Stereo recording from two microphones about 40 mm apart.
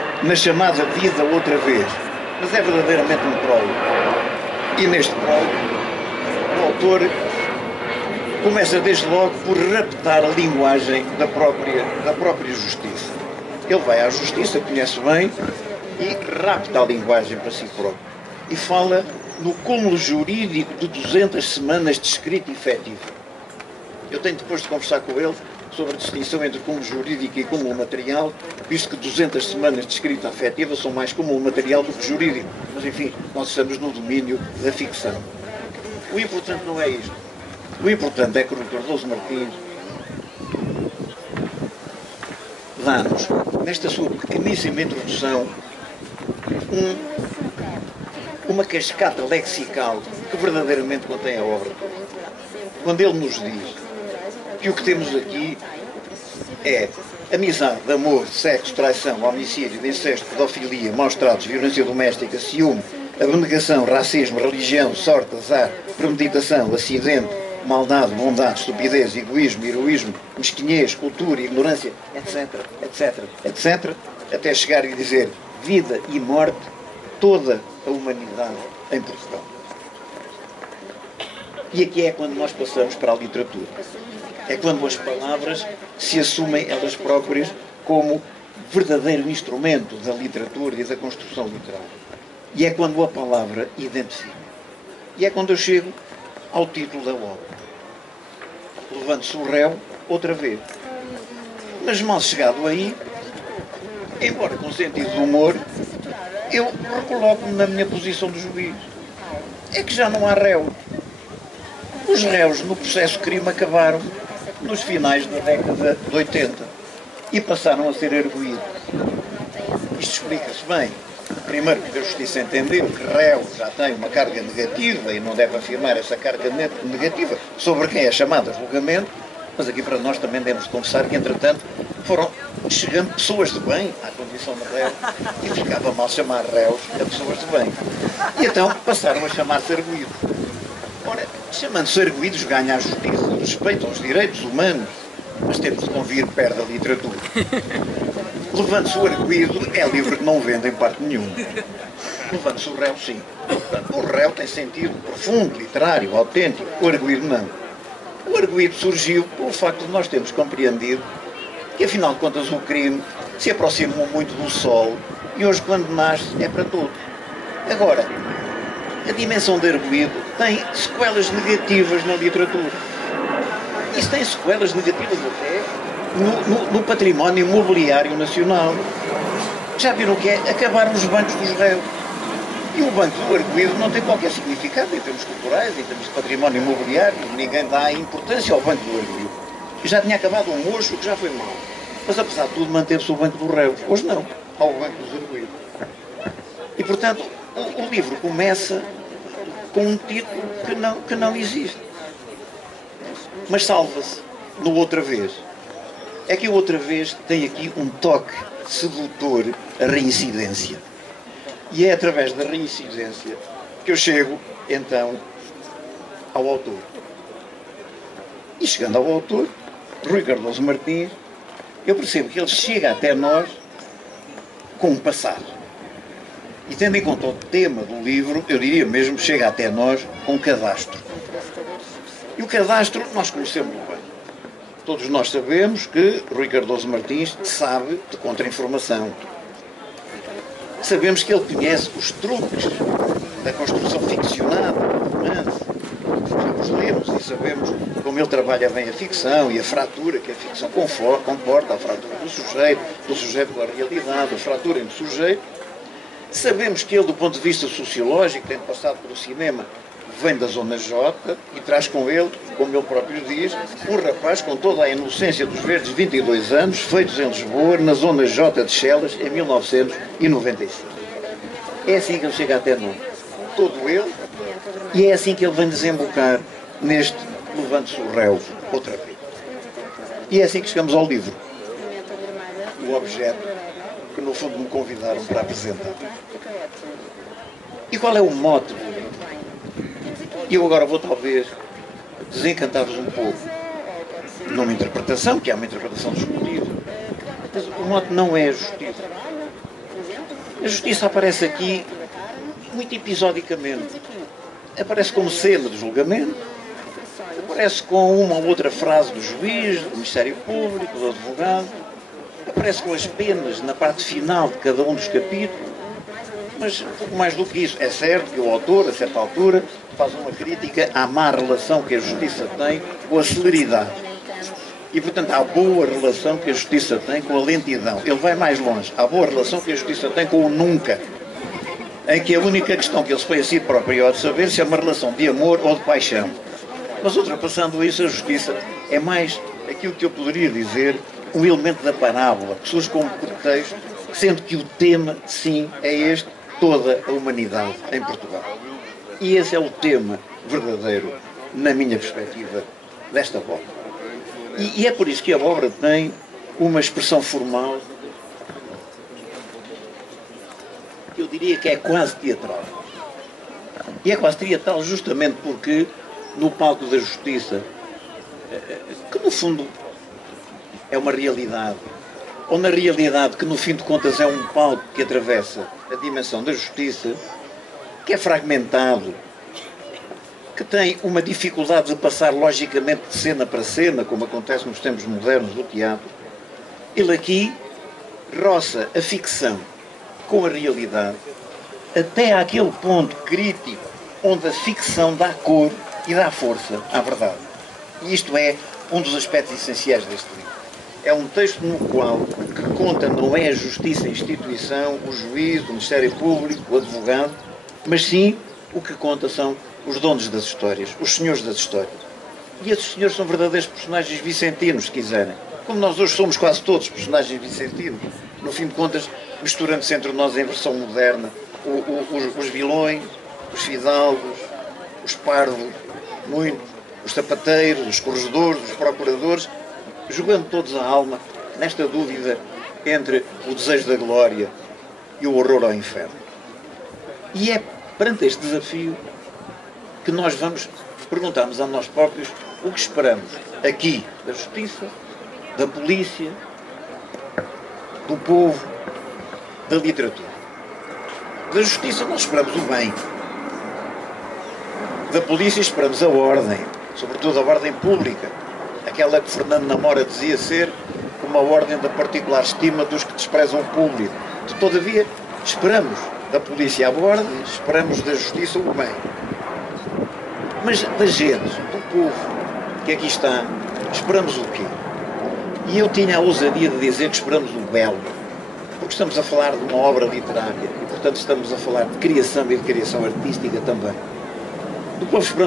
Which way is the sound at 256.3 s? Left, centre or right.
Centre.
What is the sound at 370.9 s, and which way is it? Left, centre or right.
Speech, centre.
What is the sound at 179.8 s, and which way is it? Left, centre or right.
A man's voice, centre.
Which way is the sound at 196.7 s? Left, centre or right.
Centre.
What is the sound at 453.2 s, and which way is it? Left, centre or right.
Music, centre.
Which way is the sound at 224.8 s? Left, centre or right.
Centre.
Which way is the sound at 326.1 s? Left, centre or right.
Centre.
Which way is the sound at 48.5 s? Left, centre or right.
Centre.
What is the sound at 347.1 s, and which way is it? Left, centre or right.
A man's voice, centre.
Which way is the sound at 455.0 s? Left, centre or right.
Centre.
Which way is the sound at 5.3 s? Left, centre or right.
Centre.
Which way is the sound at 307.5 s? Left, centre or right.
Centre.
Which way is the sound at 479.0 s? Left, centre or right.
Centre.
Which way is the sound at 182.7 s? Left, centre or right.
Centre.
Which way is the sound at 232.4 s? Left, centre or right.
Centre.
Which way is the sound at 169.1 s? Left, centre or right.
Centre.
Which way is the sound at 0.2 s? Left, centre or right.
Centre.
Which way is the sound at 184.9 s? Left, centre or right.
Centre.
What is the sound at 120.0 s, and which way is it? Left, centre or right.
Speech, centre.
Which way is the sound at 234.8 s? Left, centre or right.
Centre.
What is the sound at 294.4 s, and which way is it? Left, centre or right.
Speech, centre.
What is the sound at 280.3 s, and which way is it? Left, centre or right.
Speech, centre.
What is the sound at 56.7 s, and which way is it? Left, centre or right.
Speech, centre.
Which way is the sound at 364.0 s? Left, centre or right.
Centre.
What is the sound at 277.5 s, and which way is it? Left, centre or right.
Speech, centre.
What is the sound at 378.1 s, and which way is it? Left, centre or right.
Speech, centre.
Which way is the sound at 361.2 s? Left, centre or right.
Centre.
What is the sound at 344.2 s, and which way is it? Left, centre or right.
Speech, centre.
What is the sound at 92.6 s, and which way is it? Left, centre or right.
A man's voice, centre.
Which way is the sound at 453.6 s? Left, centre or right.
Centre.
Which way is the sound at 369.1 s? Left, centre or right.
Centre.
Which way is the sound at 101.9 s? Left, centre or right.
Centre.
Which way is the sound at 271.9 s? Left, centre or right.
Centre.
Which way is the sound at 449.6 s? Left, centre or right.
Centre.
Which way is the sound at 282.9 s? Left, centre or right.
Centre.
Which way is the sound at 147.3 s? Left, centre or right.
Centre.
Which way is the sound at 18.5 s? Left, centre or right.
Centre.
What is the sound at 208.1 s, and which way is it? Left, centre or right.
A man's voice, centre.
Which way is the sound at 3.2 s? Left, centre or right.
Centre.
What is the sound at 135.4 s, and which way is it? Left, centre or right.
Speech, centre.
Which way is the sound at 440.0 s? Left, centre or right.
Centre.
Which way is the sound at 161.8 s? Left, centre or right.
Centre.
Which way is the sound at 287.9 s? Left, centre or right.
Centre.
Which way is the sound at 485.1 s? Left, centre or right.
Centre.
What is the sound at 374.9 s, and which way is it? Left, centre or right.
Speech, centre.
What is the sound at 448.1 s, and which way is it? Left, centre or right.
Speech, centre.